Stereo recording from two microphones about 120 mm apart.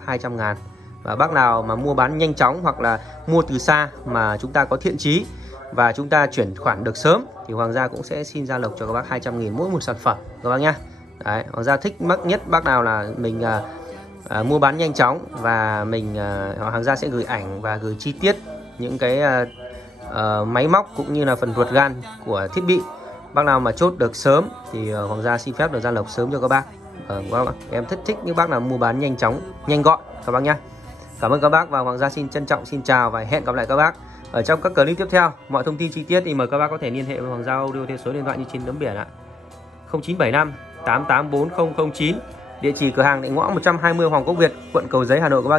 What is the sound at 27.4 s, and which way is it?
Speech, 30° right (ahead or behind).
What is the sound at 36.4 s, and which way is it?
Speech, 5° right (ahead or behind).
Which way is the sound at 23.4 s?
30° right (ahead or behind).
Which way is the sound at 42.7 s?
15° right (ahead or behind).